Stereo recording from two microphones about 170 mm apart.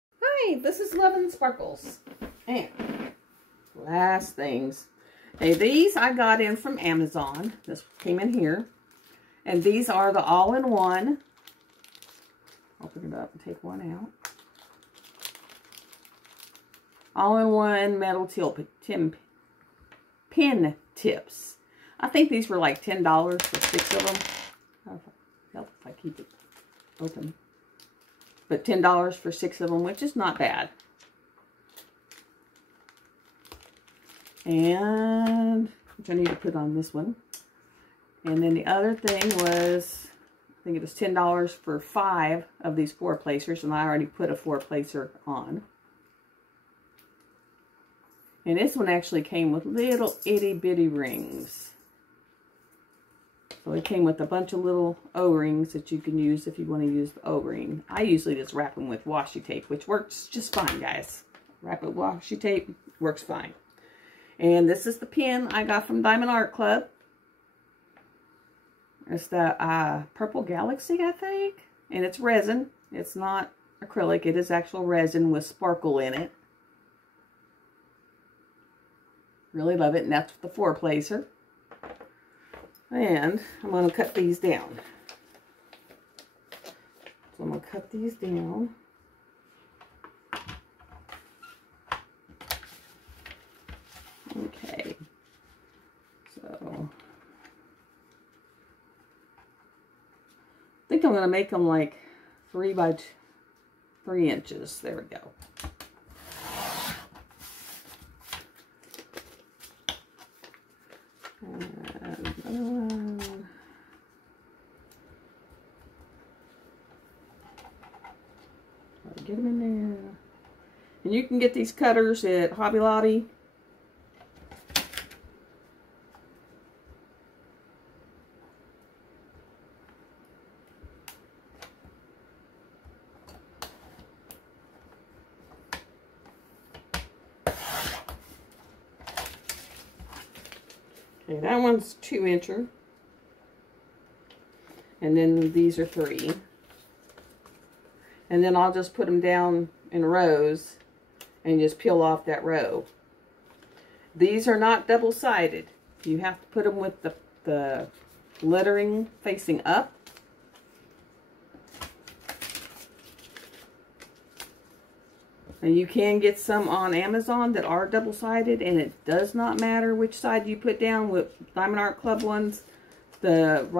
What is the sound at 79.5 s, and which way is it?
Speech, 5° right (ahead or behind).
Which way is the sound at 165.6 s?
10° right (ahead or behind).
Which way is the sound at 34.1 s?
10° right (ahead or behind).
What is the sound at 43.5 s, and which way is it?
Speech, 10° right (ahead or behind).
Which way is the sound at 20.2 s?
10° right (ahead or behind).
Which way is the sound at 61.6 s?
5° right (ahead or behind).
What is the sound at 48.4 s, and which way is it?
Speech, 10° right (ahead or behind).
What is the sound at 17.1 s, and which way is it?
Speech, 10° right (ahead or behind).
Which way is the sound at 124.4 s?
5° left (ahead or behind).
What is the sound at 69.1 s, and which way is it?
Speech, 10° right (ahead or behind).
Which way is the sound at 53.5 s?
10° right (ahead or behind).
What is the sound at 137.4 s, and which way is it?
Filing, 5° left (ahead or behind).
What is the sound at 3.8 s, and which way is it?
Speech, 15° right (ahead or behind).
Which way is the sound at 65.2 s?
10° right (ahead or behind).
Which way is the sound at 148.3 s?
5° right (ahead or behind).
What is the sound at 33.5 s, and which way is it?
Crumpling, 5° right (ahead or behind).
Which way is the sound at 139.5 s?
Centre (ahead or behind).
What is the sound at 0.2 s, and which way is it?
A woman's voice, 55° right (ahead or behind).